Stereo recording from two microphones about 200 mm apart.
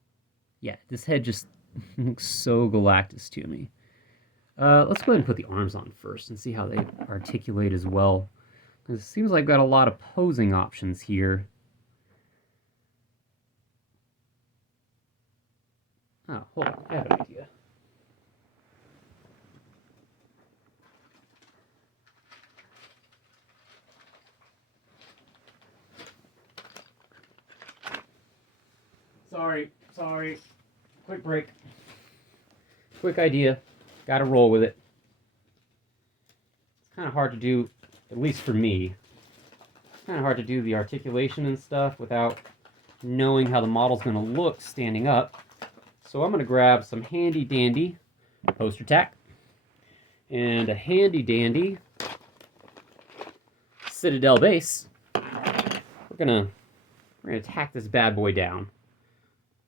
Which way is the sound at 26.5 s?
20° left (ahead or behind).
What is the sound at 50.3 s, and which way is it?
Speech, 35° left (ahead or behind).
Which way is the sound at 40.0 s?
35° left (ahead or behind).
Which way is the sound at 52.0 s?
15° left (ahead or behind).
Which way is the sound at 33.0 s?
40° left (ahead or behind).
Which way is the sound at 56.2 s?
30° left (ahead or behind).